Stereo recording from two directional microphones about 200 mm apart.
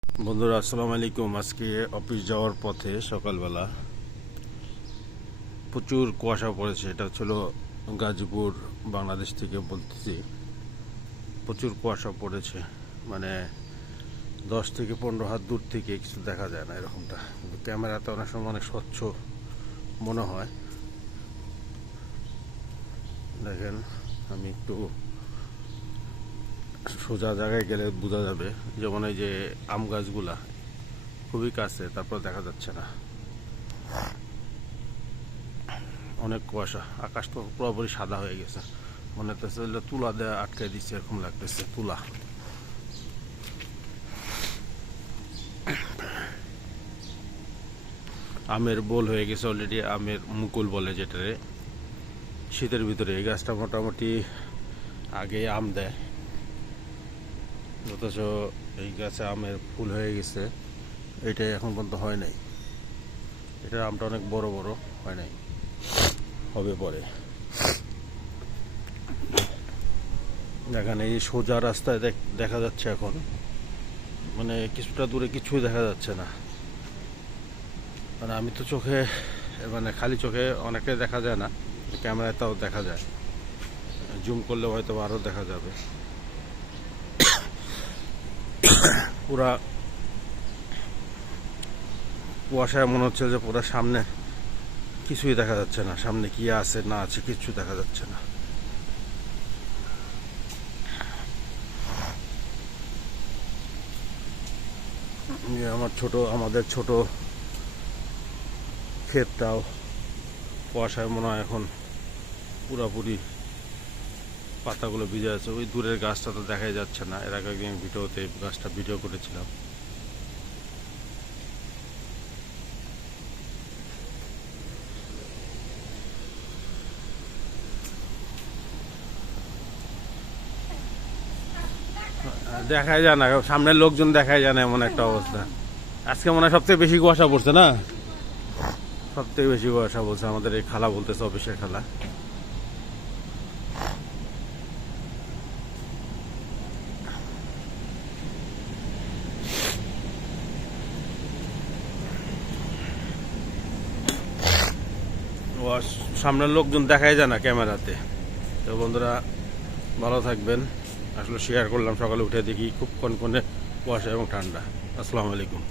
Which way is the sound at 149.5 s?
Centre (ahead or behind).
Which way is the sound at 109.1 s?
15° left (ahead or behind).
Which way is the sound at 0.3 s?
5° left (ahead or behind).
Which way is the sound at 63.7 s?
10° left (ahead or behind).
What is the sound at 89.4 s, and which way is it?
Speech, 5° left (ahead or behind).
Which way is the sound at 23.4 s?
15° left (ahead or behind).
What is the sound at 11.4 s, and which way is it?
Speech, 10° left (ahead or behind).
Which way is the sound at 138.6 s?
15° left (ahead or behind).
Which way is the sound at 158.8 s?
Centre (ahead or behind).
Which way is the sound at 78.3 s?
5° left (ahead or behind).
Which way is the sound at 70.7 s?
10° left (ahead or behind).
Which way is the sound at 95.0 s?
10° left (ahead or behind).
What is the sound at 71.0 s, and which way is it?
Speech, 10° left (ahead or behind).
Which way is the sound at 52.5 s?
10° left (ahead or behind).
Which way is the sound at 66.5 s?
25° left (ahead or behind).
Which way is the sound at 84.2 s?
Centre (ahead or behind).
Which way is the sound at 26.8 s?
25° left (ahead or behind).